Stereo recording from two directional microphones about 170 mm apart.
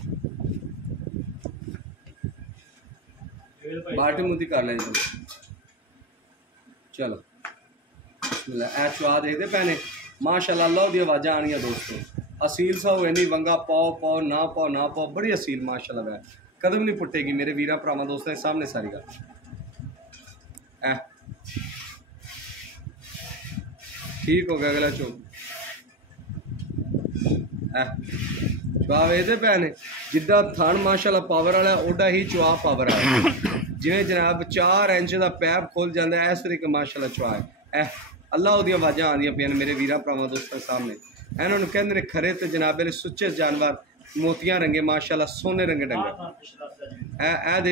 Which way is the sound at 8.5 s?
50° right (ahead or behind).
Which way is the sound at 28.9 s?
65° right (ahead or behind).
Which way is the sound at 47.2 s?
70° right (ahead or behind).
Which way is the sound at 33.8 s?
75° right (ahead or behind).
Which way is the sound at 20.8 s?
70° right (ahead or behind).